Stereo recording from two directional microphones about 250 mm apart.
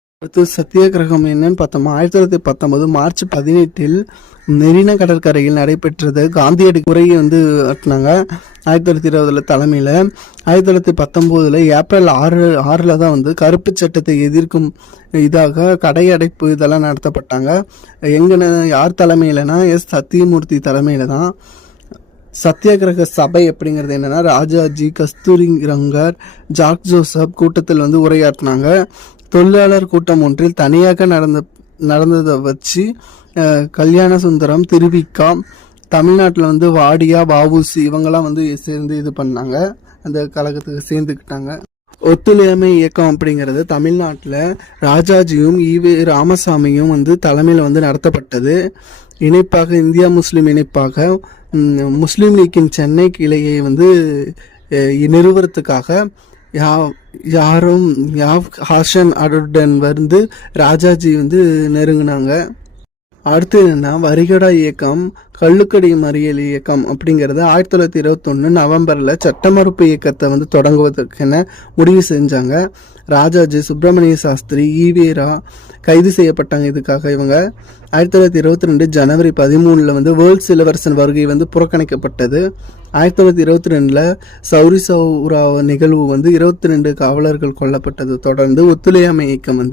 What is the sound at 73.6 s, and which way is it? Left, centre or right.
A man's voice, left.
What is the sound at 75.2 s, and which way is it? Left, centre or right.
A man's voice, left.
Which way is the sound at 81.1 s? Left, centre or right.
Left.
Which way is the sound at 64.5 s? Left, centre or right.
Left.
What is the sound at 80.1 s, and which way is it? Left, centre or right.
A man's voice, left.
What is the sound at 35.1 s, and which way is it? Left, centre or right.
Speech, left.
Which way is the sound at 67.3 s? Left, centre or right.
Left.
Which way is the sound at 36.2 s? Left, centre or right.
Left.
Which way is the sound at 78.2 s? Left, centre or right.
Left.